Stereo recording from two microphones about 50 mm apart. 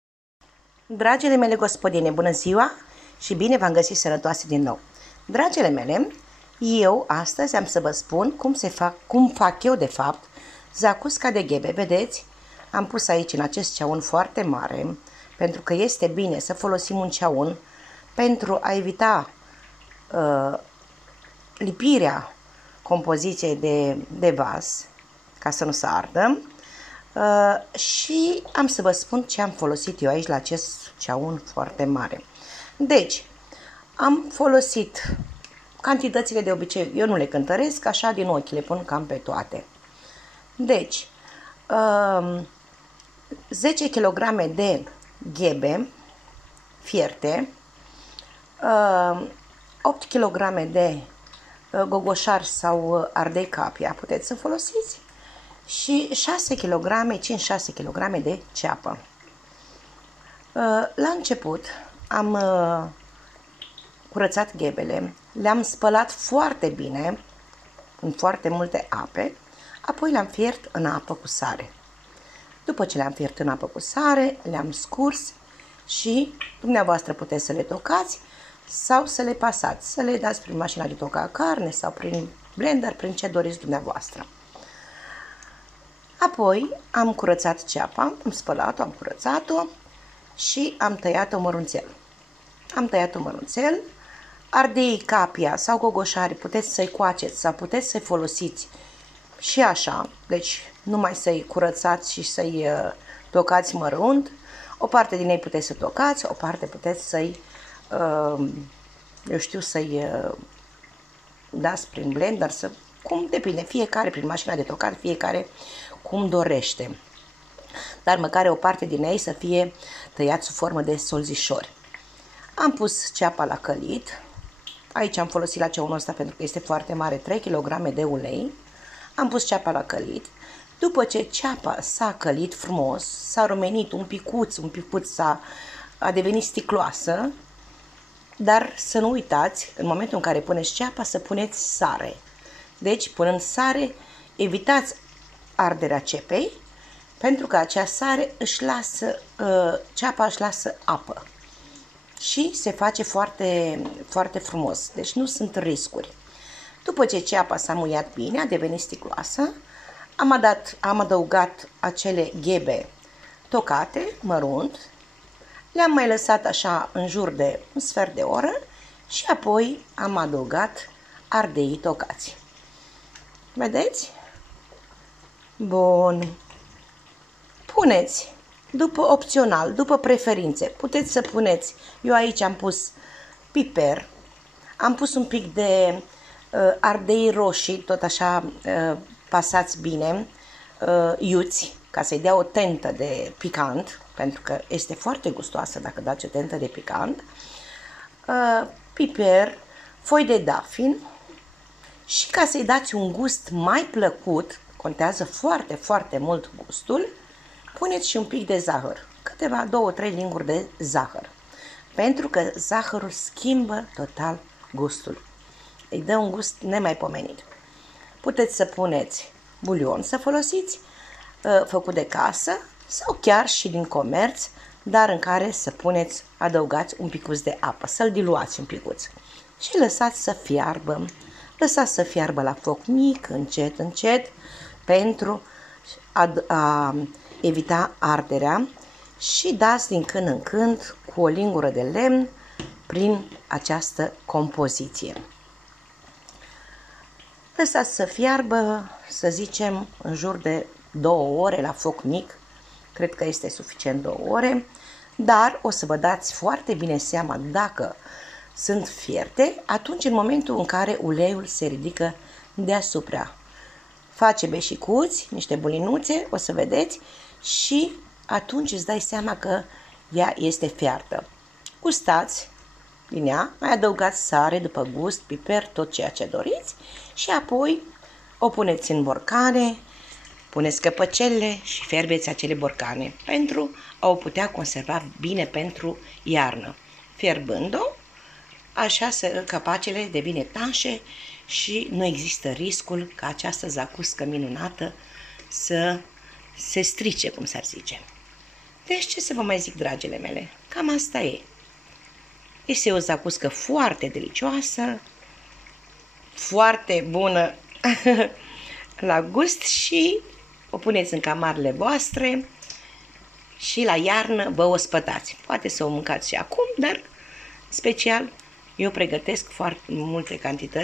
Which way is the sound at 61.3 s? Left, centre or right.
Centre.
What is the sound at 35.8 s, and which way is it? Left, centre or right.
A woman's voice, centre.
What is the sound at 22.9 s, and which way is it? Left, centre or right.
Speech, centre.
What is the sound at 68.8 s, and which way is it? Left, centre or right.
Speech, centre.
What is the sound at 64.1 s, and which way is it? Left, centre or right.
Speech, centre.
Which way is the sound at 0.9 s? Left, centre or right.
Centre.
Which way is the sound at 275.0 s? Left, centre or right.
Centre.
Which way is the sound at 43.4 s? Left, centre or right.
Centre.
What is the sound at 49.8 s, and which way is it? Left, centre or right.
Speech, centre.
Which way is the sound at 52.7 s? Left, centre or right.
Centre.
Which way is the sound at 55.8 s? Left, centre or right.
Centre.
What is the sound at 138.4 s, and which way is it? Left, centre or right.
Speech, centre.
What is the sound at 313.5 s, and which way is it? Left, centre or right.
Speech, centre.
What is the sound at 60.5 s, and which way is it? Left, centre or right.
Speech, centre.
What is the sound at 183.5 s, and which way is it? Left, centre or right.
A woman's voice, centre.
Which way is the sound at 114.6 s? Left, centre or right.
Centre.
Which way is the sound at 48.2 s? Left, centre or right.
Centre.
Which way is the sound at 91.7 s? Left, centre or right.
Centre.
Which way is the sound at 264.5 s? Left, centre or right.
Centre.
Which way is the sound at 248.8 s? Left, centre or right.
Centre.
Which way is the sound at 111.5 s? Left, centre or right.
Centre.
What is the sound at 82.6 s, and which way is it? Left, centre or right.
Speech, centre.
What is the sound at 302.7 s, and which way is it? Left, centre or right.
Speech, centre.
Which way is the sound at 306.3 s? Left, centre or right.
Centre.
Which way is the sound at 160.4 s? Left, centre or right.
Centre.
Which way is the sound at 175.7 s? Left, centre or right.
Centre.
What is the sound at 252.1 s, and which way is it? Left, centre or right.
A woman's voice, centre.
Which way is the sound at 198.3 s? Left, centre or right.
Centre.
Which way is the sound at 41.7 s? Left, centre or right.
Centre.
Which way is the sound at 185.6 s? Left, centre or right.
Centre.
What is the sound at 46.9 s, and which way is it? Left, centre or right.
Speech, centre.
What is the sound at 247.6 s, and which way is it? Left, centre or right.
A woman's voice, centre.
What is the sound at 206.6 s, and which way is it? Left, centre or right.
Speech, centre.